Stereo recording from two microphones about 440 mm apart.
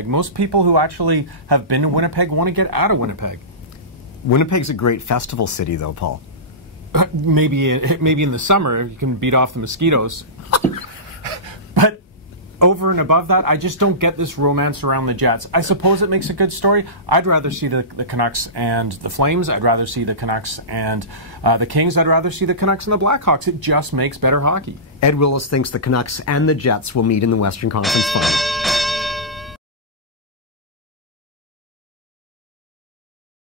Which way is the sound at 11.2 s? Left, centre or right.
Right.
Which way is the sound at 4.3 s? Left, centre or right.
Left.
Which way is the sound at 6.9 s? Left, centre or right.
Right.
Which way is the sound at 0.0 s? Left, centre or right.
Right.